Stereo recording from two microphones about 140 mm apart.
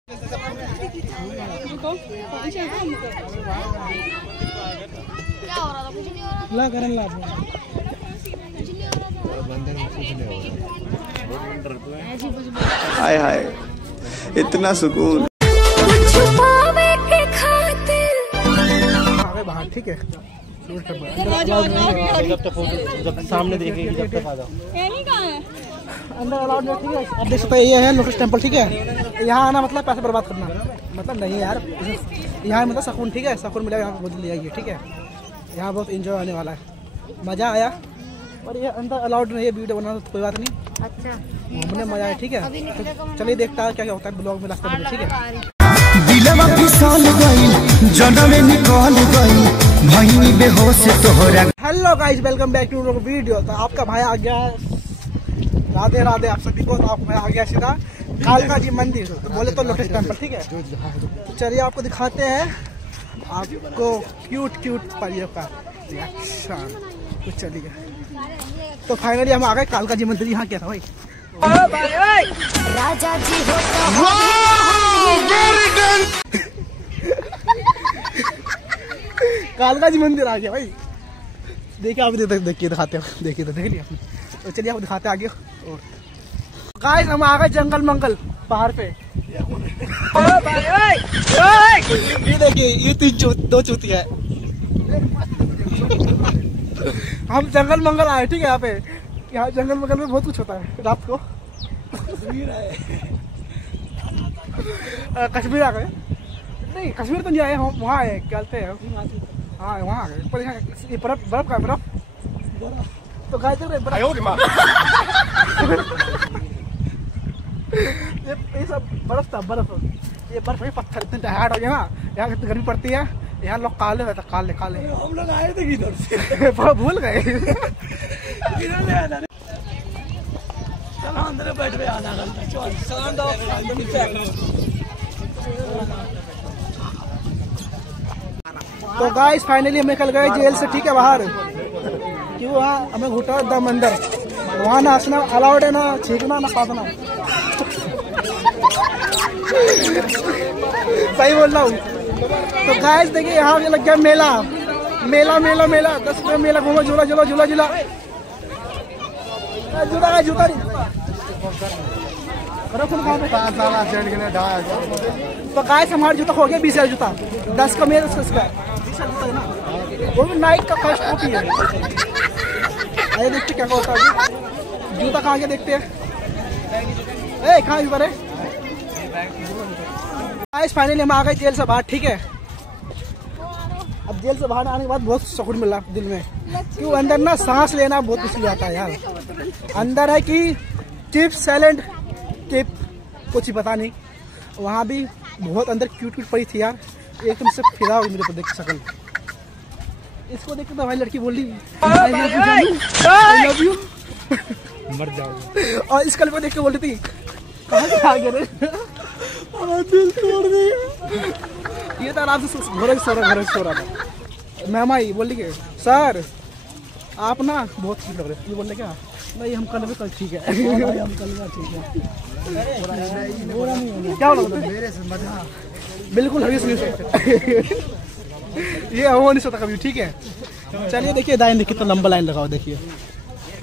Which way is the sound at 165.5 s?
Centre (ahead or behind).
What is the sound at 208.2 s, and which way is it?
Speech, 10° right (ahead or behind).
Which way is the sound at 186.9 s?
15° right (ahead or behind).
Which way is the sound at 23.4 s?
5° right (ahead or behind).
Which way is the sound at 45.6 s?
Centre (ahead or behind).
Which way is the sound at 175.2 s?
10° right (ahead or behind).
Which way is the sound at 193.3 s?
15° right (ahead or behind).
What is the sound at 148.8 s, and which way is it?
Rodents, centre (ahead or behind).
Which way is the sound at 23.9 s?
20° left (ahead or behind).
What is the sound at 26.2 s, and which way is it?
Speech, 20° left (ahead or behind).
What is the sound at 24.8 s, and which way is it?
Speech, 60° right (ahead or behind).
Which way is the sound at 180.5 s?
5° left (ahead or behind).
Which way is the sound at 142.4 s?
30° right (ahead or behind).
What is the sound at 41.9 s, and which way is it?
Speech, 15° left (ahead or behind).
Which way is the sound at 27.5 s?
30° right (ahead or behind).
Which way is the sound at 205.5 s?
10° right (ahead or behind).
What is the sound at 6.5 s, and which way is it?
Speech, 90° left.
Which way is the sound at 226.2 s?
5° right (ahead or behind).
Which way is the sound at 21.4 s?
55° right (ahead or behind).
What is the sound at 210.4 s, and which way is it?
Yodeling, 35° right (ahead or behind).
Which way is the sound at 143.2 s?
20° right (ahead or behind).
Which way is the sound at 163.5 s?
20° right (ahead or behind).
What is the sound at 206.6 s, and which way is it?
A man's voice, centre (ahead or behind).